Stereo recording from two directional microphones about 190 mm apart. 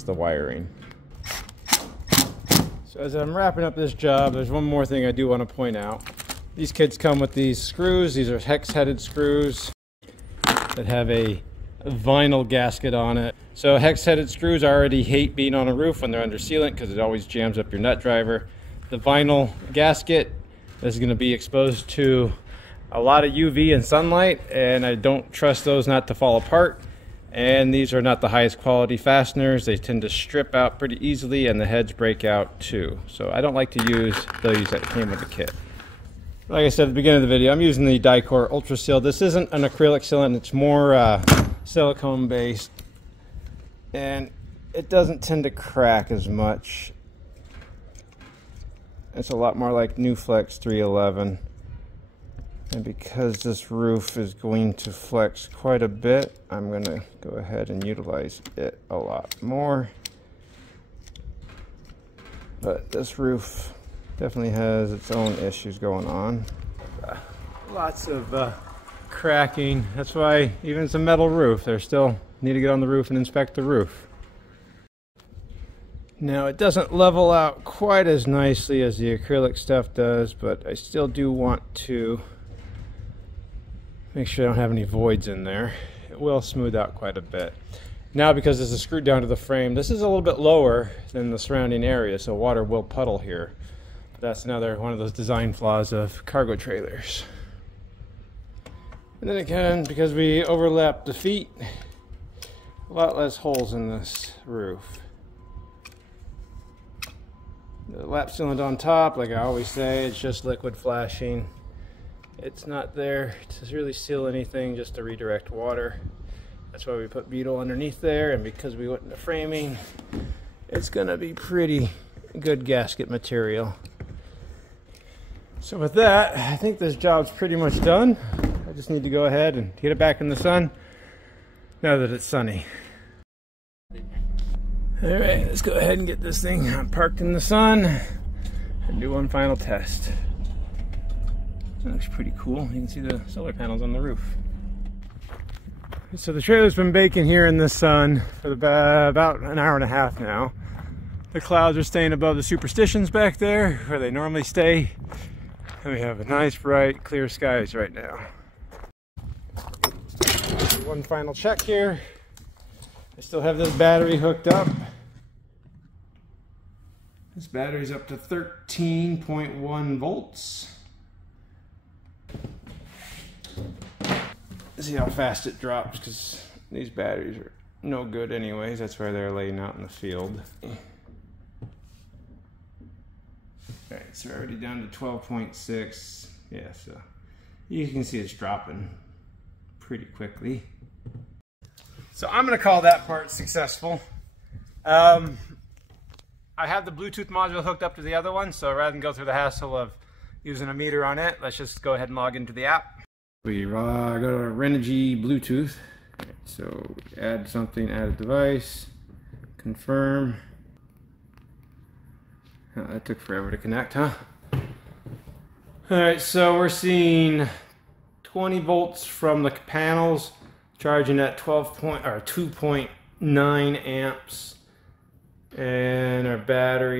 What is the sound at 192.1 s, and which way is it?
Speech, 5° right (ahead or behind).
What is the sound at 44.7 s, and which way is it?
A man's voice, 15° right (ahead or behind).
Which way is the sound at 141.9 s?
Centre (ahead or behind).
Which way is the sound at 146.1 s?
10° right (ahead or behind).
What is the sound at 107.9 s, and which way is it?
Speech, 5° left (ahead or behind).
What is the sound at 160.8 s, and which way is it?
Speech, 10° left (ahead or behind).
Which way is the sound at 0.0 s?
15° right (ahead or behind).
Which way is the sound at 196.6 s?
Centre (ahead or behind).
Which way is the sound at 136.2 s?
20° right (ahead or behind).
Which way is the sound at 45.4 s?
15° right (ahead or behind).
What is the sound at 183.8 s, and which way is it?
A man's voice, centre (ahead or behind).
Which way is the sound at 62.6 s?
10° right (ahead or behind).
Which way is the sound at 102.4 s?
5° left (ahead or behind).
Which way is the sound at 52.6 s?
10° right (ahead or behind).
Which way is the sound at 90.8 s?
5° left (ahead or behind).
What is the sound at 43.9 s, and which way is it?
Speech, 5° right (ahead or behind).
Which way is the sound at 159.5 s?
25° left (ahead or behind).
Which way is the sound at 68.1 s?
15° right (ahead or behind).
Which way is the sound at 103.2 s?
5° left (ahead or behind).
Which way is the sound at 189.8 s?
Centre (ahead or behind).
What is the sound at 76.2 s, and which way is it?
Speech, centre (ahead or behind).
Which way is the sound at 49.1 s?
10° right (ahead or behind).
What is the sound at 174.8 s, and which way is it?
Speech, centre (ahead or behind).